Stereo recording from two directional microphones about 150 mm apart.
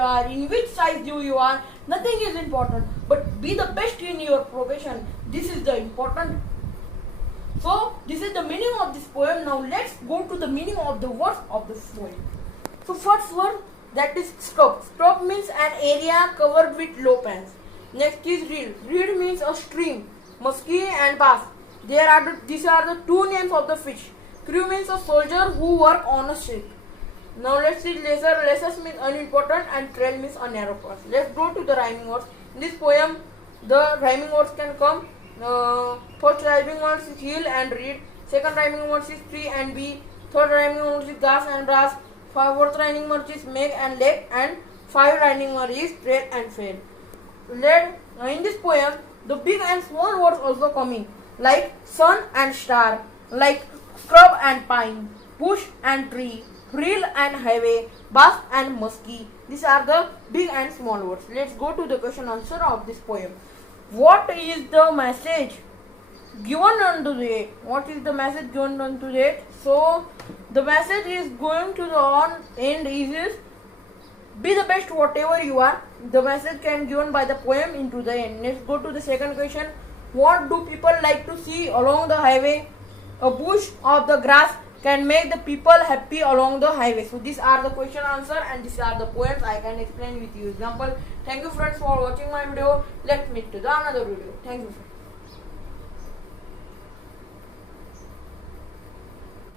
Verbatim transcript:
are, in which size do you are, nothing is important, but be the best in your profession. This is the important. So this is the meaning of this poem. Now let's go to the meaning of the words of this poem. So first word, that is stop. Stop means an area covered with low pans. Next is reed. Reed means a stream. Musky and bass. There are the, these are the two names of the fish. Crew means a soldier who work on a ship. Now let's see lesser. Lesser means unimportant and trail means a narrow path. Let's go to the rhyming words. In this poem, the rhyming words can come. Uh, first rhyming words is hill and reed. Second rhyming words is tree and bee. Third rhyming words is grass and brass. Fourth rhyming words is make and lake. And five rhyming words is trail and fail. Let uh, in this poem, the big and small words also coming, like sun and star, like scrub and pine, bush and tree, reel and highway, bass and musky. These are the big and small words. Let's go to the question answer of this poem. What is the message given unto it? What is the message given unto it? So the message is going to the on end is be the best whatever you are. The message can given by the poem into the end. Let's go to the second question. What do people like to see along the highway? A bush of the grass can make the people happy along the highway. So these are the question answer and these are the poems I can explain with you. Example. Thank you friends for watching my video. Let's meet to the another video. Thank you friends.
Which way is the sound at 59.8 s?
20° left (ahead or behind).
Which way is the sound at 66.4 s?
10° left (ahead or behind).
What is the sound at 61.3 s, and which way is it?
A woman's voice, 5° left (ahead or behind).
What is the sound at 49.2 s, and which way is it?
Speech, 30° left (ahead or behind).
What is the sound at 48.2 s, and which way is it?
A woman's voice, 20° left (ahead or behind).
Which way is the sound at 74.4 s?
5° left (ahead or behind).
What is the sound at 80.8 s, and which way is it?
A woman's voice, 25° left (ahead or behind).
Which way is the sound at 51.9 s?
15° left (ahead or behind).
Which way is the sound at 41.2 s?
35° left (ahead or behind).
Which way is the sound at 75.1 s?
25° left (ahead or behind).